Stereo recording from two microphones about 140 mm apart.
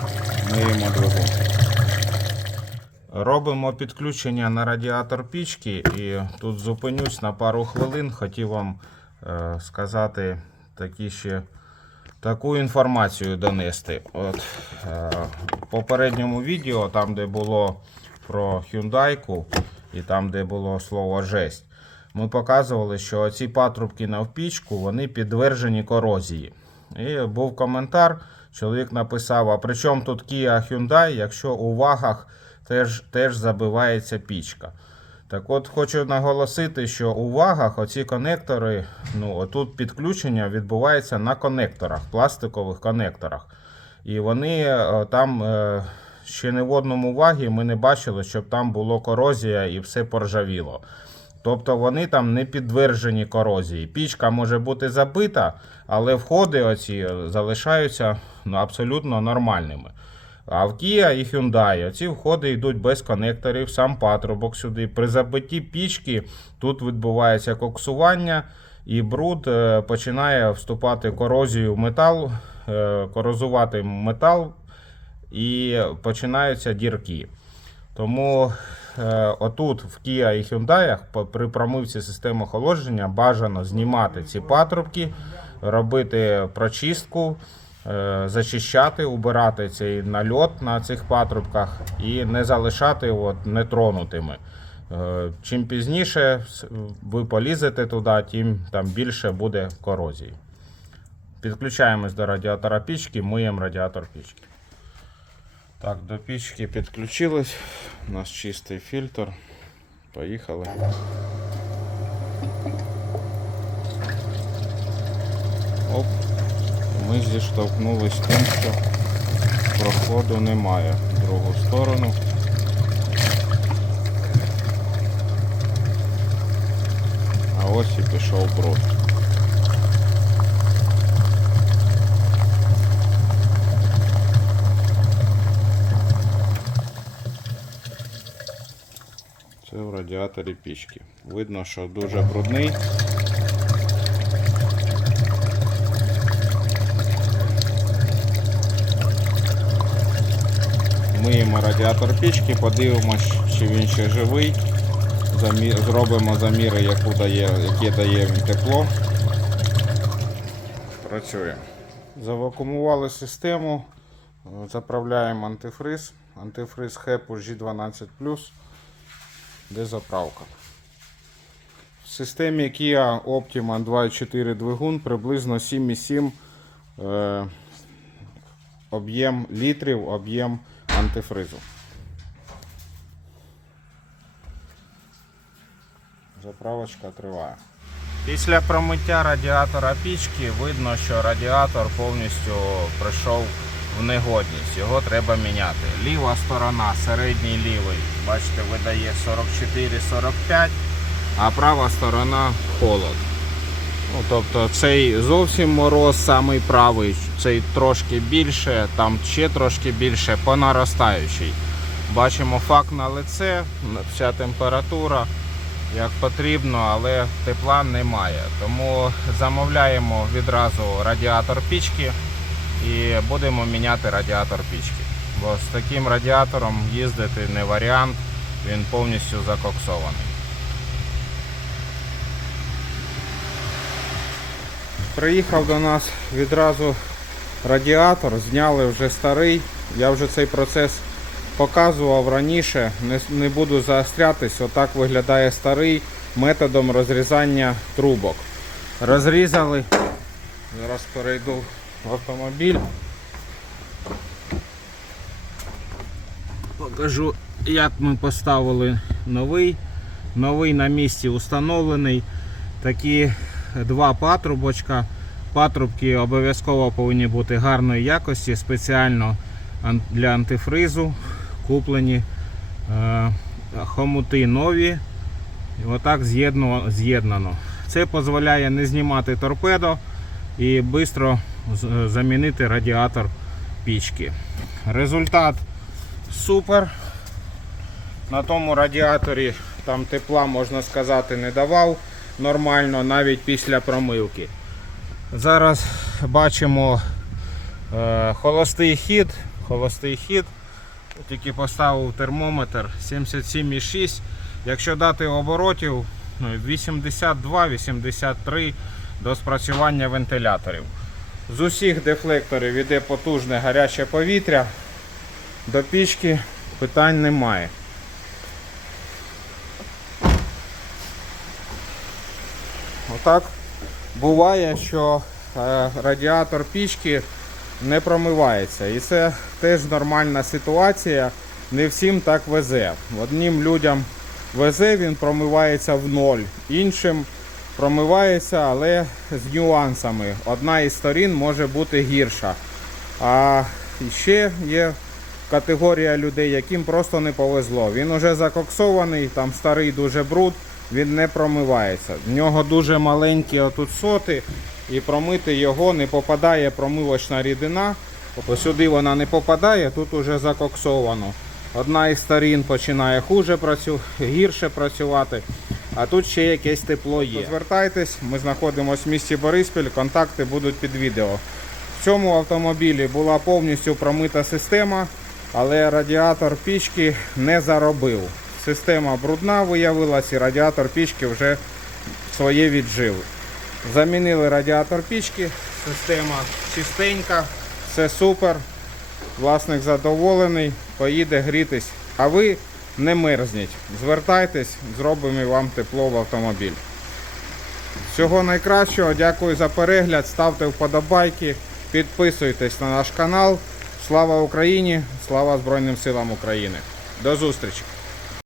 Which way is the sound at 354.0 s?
10° left (ahead or behind).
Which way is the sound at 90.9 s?
15° left (ahead or behind).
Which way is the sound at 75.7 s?
10° left (ahead or behind).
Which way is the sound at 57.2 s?
5° left (ahead or behind).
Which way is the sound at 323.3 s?
10° left (ahead or behind).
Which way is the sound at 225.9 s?
10° right (ahead or behind).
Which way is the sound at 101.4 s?
10° left (ahead or behind).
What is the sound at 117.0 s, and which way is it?
Speech, centre (ahead or behind).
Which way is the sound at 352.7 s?
40° left (ahead or behind).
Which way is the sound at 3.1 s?
10° left (ahead or behind).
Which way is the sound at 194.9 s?
5° right (ahead or behind).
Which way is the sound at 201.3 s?
5° left (ahead or behind).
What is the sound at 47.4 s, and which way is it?
Speech, 5° left (ahead or behind).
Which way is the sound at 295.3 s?
25° left (ahead or behind).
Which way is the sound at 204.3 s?
Centre (ahead or behind).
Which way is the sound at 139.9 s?
10° left (ahead or behind).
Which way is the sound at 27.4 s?
5° left (ahead or behind).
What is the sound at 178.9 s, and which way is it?
Speech, 20° left (ahead or behind).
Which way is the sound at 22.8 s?
5° left (ahead or behind).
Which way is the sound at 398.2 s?
10° left (ahead or behind).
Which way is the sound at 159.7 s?
5° left (ahead or behind).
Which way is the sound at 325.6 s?
25° left (ahead or behind).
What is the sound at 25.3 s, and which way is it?
Speech, 5° left (ahead or behind).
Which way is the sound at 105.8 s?
5° left (ahead or behind).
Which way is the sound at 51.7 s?
5° left (ahead or behind).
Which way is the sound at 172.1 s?
10° left (ahead or behind).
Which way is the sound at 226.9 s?
10° right (ahead or behind).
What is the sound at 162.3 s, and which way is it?
Speech, 10° left (ahead or behind).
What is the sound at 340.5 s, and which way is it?
Speech, 20° left (ahead or behind).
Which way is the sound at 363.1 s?
10° left (ahead or behind).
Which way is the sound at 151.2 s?
10° left (ahead or behind).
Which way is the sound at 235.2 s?
10° left (ahead or behind).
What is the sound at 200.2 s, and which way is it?
Speech, 15° right (ahead or behind).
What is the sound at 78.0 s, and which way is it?
Speech, 10° left (ahead or behind).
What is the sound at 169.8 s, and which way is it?
Speech, centre (ahead or behind).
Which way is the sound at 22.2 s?
5° left (ahead or behind).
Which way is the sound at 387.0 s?
Centre (ahead or behind).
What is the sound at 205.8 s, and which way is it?
Speech, 20° left (ahead or behind).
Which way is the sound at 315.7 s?
20° left (ahead or behind).